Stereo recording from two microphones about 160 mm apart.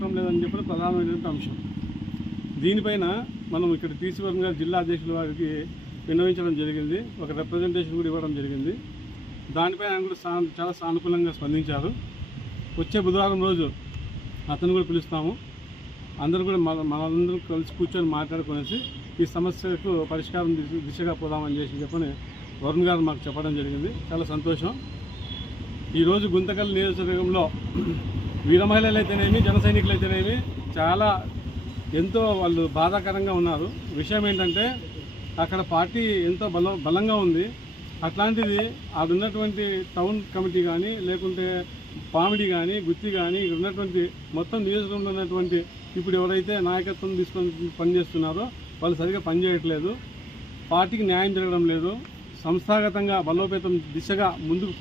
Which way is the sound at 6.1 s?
30° left (ahead or behind).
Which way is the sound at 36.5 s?
25° left (ahead or behind).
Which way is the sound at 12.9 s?
30° left (ahead or behind).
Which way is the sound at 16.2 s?
30° left (ahead or behind).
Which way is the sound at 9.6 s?
30° left (ahead or behind).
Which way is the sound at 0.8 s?
30° left (ahead or behind).